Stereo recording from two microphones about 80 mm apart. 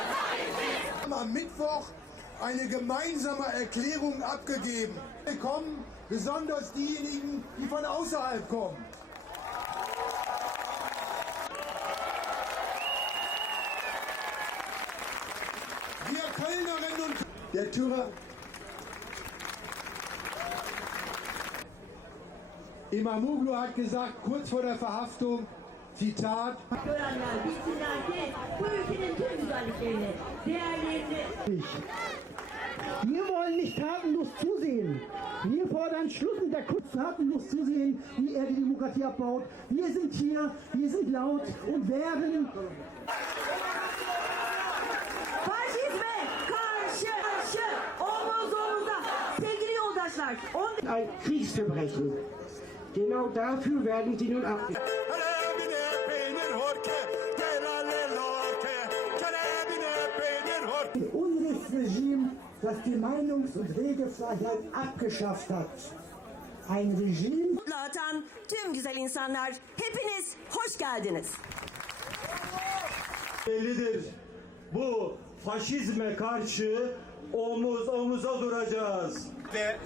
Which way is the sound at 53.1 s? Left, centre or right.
Centre.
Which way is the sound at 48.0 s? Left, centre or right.
Right.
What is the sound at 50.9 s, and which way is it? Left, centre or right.
A man's voice, centre.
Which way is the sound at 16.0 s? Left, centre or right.
Left.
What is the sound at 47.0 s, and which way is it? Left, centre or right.
Battle cry, right.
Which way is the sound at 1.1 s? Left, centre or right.
Left.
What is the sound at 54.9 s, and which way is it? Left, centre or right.
Music, left.